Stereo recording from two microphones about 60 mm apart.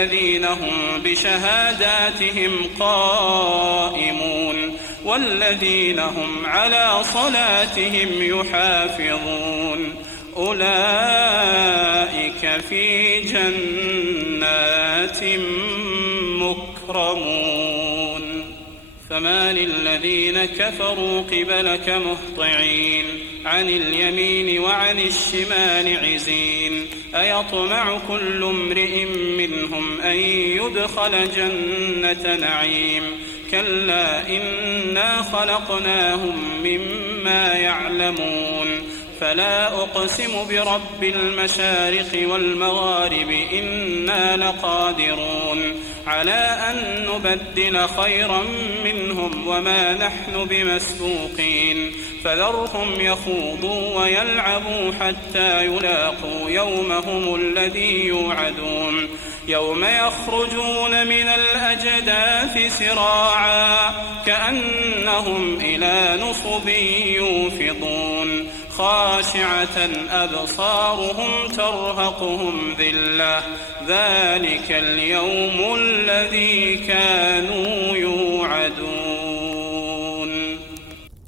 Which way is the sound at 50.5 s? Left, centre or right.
Left.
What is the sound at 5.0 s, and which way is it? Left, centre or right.
Speech, left.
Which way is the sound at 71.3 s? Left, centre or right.
Left.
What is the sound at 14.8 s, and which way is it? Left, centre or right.
Mantra, left.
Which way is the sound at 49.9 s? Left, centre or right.
Left.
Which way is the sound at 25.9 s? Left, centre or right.
Left.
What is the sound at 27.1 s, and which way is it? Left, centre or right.
Mantra, left.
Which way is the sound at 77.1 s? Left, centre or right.
Left.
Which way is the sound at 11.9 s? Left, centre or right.
Left.